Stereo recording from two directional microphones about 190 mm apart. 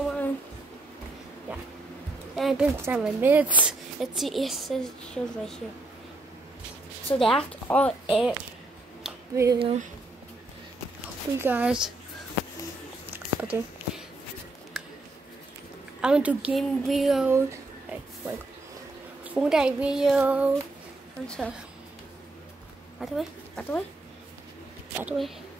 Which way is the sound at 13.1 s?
10° right (ahead or behind).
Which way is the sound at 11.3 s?
10° right (ahead or behind).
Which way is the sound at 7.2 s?
5° left (ahead or behind).